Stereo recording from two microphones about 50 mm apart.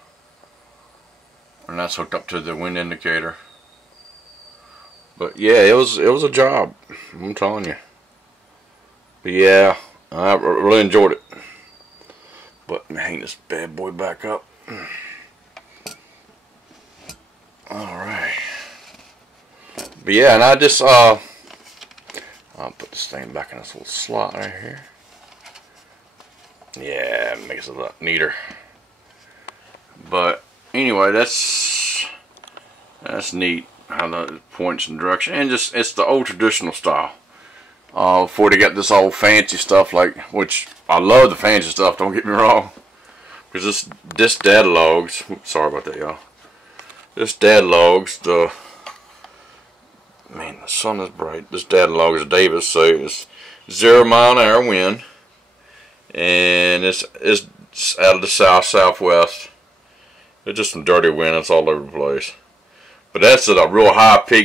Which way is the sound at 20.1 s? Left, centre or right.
Right.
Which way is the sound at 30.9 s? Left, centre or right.
Centre.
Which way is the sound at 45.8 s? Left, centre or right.
Centre.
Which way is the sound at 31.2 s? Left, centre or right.
Centre.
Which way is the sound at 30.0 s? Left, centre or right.
Centre.